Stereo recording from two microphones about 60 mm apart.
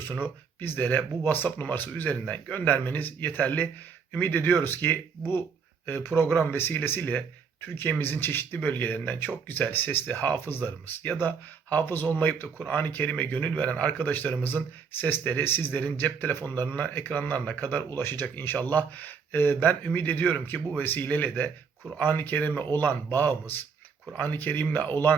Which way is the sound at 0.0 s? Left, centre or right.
Left.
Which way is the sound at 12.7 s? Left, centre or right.
Left.